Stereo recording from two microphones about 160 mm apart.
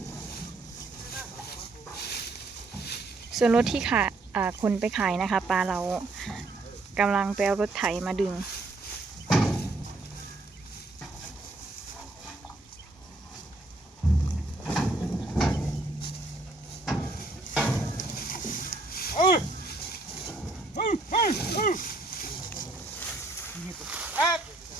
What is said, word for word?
ส่วนรถที่ขาอ่าคนไปขายนะคะปลาเรากำลังไปเอารถไถมาดึง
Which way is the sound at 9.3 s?
Centre (ahead or behind).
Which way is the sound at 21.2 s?
80° left.